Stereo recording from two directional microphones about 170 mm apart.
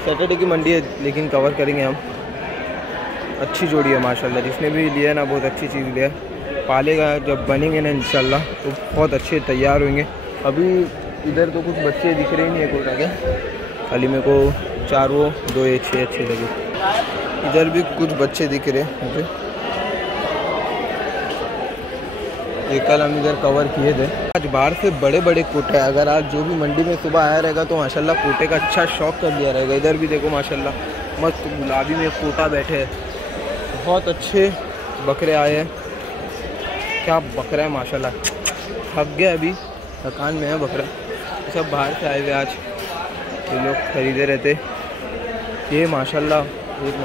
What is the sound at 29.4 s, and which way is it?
Speech, 30° right (ahead or behind).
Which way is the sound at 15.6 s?
15° right (ahead or behind).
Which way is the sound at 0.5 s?
20° right (ahead or behind).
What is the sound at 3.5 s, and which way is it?
Speech, 20° right (ahead or behind).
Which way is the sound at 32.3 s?
10° right (ahead or behind).